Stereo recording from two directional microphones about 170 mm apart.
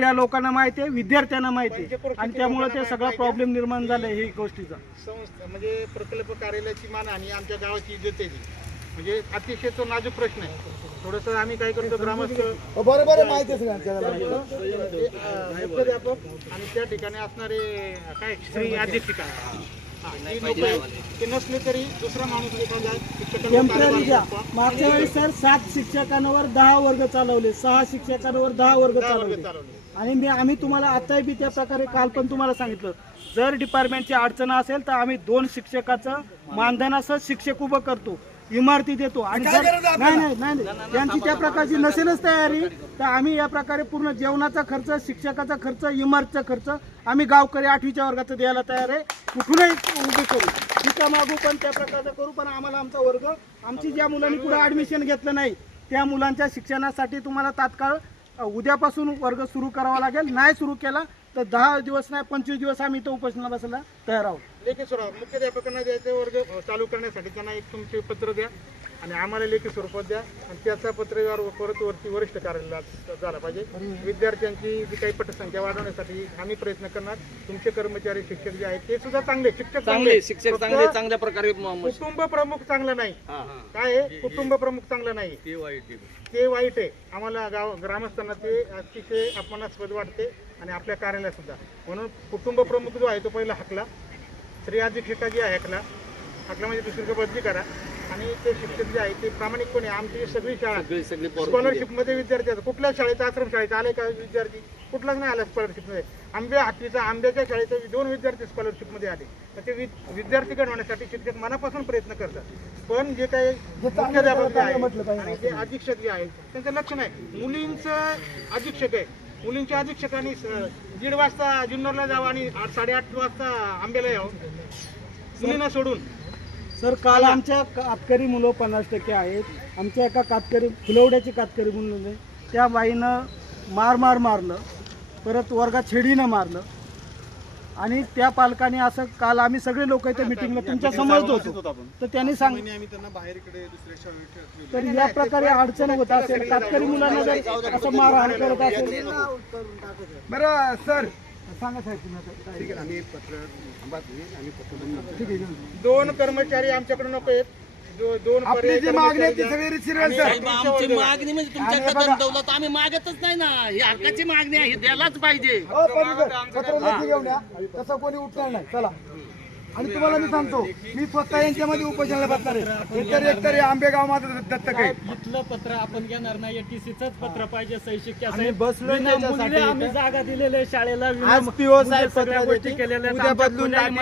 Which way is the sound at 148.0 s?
60° left (ahead or behind).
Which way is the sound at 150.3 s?
10° left (ahead or behind).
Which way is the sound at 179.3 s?
35° left (ahead or behind).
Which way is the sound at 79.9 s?
50° right (ahead or behind).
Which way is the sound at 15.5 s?
20° left (ahead or behind).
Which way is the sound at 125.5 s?
40° right (ahead or behind).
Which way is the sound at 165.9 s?
40° right (ahead or behind).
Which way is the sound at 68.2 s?
25° right (ahead or behind).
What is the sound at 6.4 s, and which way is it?
Speech, 65° right (ahead or behind).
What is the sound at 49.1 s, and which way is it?
Clapping, 10° right (ahead or behind).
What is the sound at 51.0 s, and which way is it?
Speech, 55° left (ahead or behind).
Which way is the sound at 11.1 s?
5° left (ahead or behind).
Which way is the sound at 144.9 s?
30° left (ahead or behind).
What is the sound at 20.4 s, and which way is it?
Speech, 25° right (ahead or behind).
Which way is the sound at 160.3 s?
35° right (ahead or behind).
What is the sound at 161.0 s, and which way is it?
Speech, 45° right (ahead or behind).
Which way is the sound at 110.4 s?
5° right (ahead or behind).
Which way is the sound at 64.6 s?
35° right (ahead or behind).